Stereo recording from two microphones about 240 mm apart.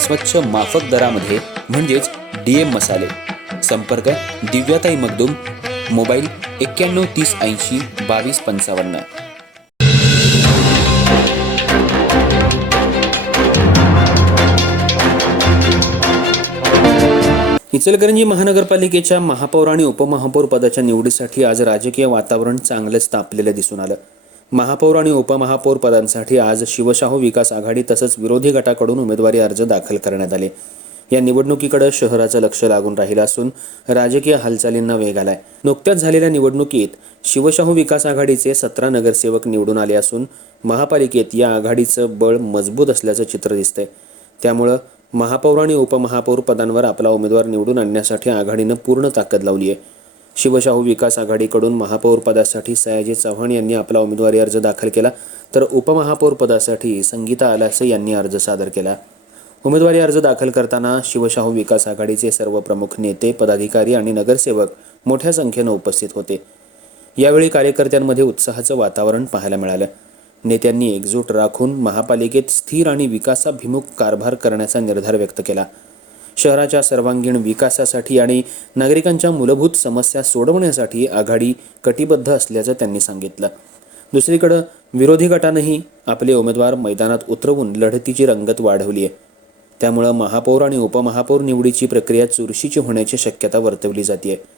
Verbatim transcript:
स्वच्छ माफक दरामध्ये म्हणजेच डी एम मसाले. संपर्क दिव्याताई मगदूम, मोबाईल एक्क्याण्णव तीस ऐंशी बावीस पंचावन्न. इचलकरंजी महानगरपालिकेच्या महापौर आणि उपमहापौर पदाच्या निवडीसाठी आज राजकीय वातावरण चांगलेच तापलेले दिसून आलं. महापौर आणि उपमहापौर पदांसाठी आज शिवशाहू विकास आघाडी तसंच विरोधी गटाकडून उमेदवारी अर्ज दाखल करण्यात आले. या निवडणुकीकडे शहराचं लक्ष लागून राहिलं असून राजकीय हालचालींना वेग आलाय. नुकत्याच झालेल्या निवडणुकीत शिवशाहू विकास आघाडीचे सतरा नगरसेवक निवडून आले असून महापालिकेत या आघाडीचं बळ मजबूत असल्याचं चित्र दिसतंय. त्यामुळं महापौर आणि उपमहापौर पदांवर आपला उमेदवार निवडून आणण्यासाठी आघाडीनं पूर्ण ताकद लावली आहे. शिवशाहू विकास आघाडीकडून महापौर पदासाठी सयाजी चव्हाण यांनी आपला उमेदवारी अर्ज दाखल केला, तर उपमहापौर पदासाठी संगीता आलासे यांनी अर्ज सादर केला. उमेदवारी अर्ज दाखल करताना शिवशाहू विकास आघाडीचे सर्व प्रमुख नेते, पदाधिकारी आणि नगरसेवक मोठ्या संख्येनं उपस्थित होते. यावेळी कार्यकर्त्यांमध्ये उत्साहाचं वातावरण पाहायला मिळालं. नेत्यांनी एकजूट राखून महापालिकेत स्थिर आणि विकासाभिमुख कारभार करण्याचा निर्धार व्यक्त केला. शहराच्या सर्वांगीण विकासासाठी आणि नागरिकांच्या मूलभूत समस्या सोडवण्यासाठी आघाडी कटिबद्ध असल्याचं त्यांनी सांगितलं. दुसरीकडे विरोधी गटानेही आपले उमेदवार मैदानात उतरवून लढतीची रंगत वाढवली आहे. त्यामुळे महापौर आणि उपमहापौर निवडीची प्रक्रिया चुरशीची होण्याची शक्यता वर्तवली जाते.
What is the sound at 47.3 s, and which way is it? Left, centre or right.
A man's voice, right.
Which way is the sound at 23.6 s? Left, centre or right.
Right.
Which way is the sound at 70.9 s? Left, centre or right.
Right.